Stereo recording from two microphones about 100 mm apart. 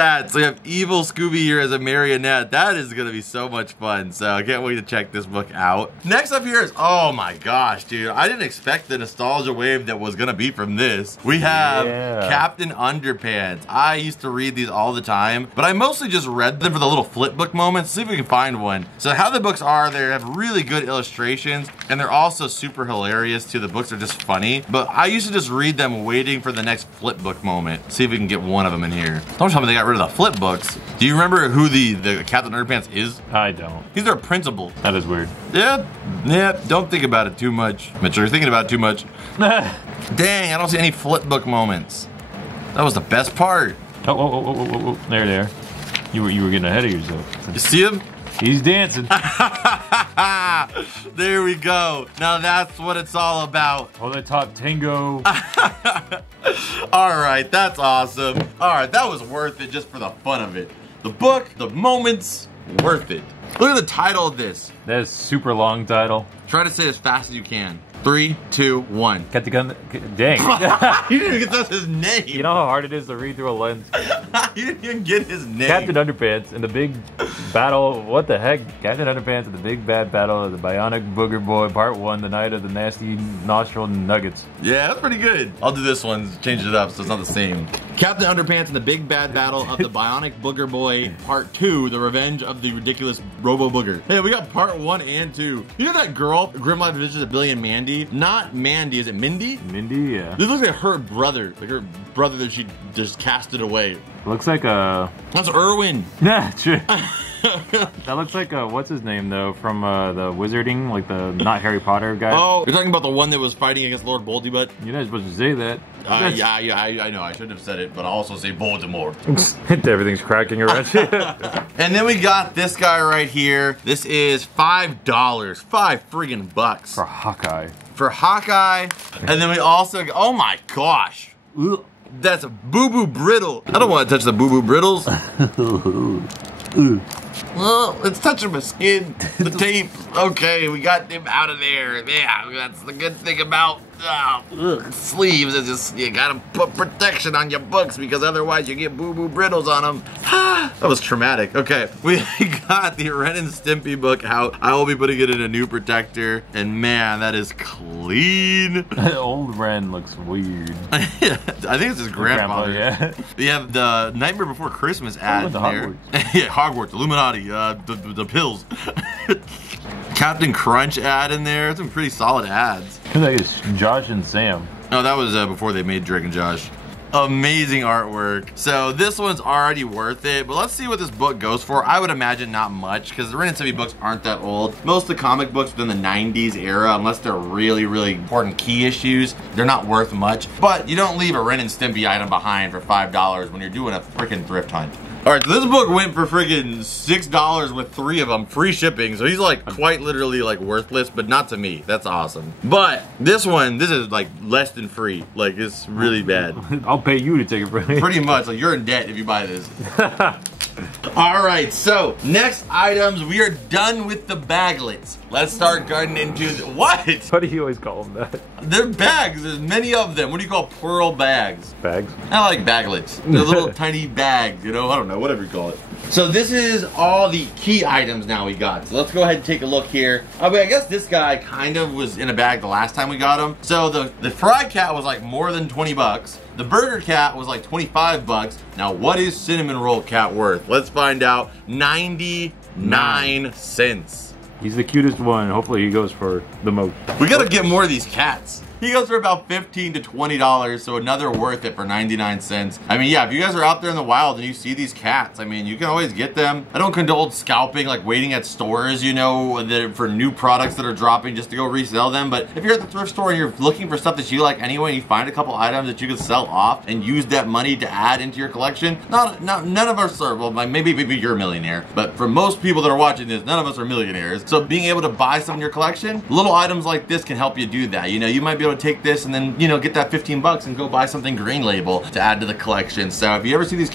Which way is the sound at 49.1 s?
5° left (ahead or behind).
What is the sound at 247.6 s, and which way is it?
Speech, 15° right (ahead or behind).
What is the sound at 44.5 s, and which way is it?
Speech, 10° right (ahead or behind).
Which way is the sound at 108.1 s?
15° left (ahead or behind).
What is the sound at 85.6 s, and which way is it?
A man's voice, centre (ahead or behind).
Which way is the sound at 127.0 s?
15° right (ahead or behind).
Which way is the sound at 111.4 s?
15° right (ahead or behind).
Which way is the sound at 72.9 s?
15° right (ahead or behind).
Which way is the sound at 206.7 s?
15° right (ahead or behind).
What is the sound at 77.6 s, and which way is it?
Speech, 20° left (ahead or behind).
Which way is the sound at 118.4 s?
5° right (ahead or behind).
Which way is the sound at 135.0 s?
20° right (ahead or behind).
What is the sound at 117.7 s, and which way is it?
Speech, centre (ahead or behind).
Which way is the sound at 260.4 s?
10° right (ahead or behind).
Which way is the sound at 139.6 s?
5° left (ahead or behind).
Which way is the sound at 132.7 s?
10° left (ahead or behind).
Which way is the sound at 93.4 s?
60° right (ahead or behind).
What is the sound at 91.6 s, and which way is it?
Speech, 55° right (ahead or behind).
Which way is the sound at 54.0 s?
15° right (ahead or behind).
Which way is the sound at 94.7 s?
55° right (ahead or behind).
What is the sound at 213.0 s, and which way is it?
A man's voice, 10° right (ahead or behind).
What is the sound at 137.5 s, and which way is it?
Speech, 5° left (ahead or behind).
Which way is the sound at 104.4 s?
20° right (ahead or behind).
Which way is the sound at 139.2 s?
20° right (ahead or behind).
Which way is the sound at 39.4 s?
15° right (ahead or behind).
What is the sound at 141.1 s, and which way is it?
Speech, 10° right (ahead or behind).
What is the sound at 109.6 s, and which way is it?
Speech, 5° left (ahead or behind).